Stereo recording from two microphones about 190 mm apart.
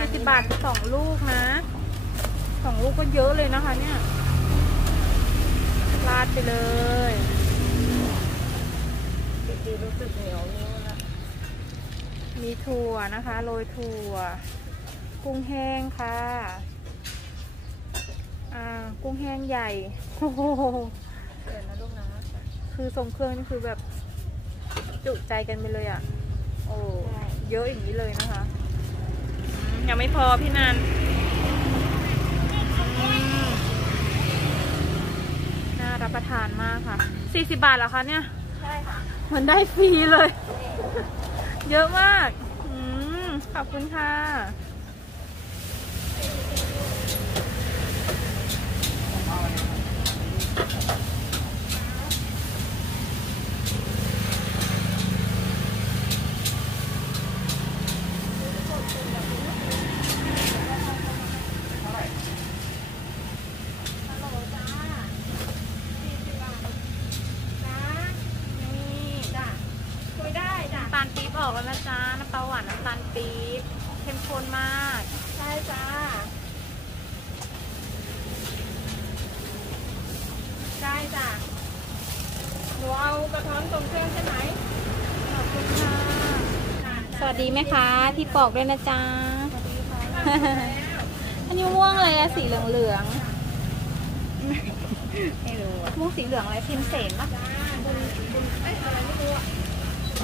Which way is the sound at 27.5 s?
15° left (ahead or behind).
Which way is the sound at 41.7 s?
10° left (ahead or behind).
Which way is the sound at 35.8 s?
10° left (ahead or behind).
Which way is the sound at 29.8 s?
Centre (ahead or behind).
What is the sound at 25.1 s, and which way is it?
Speech, 15° left (ahead or behind).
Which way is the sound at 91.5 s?
20° right (ahead or behind).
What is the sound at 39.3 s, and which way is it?
A woman's voice, 20° left (ahead or behind).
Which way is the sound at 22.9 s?
15° left (ahead or behind).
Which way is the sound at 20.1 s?
15° left (ahead or behind).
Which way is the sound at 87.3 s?
30° right (ahead or behind).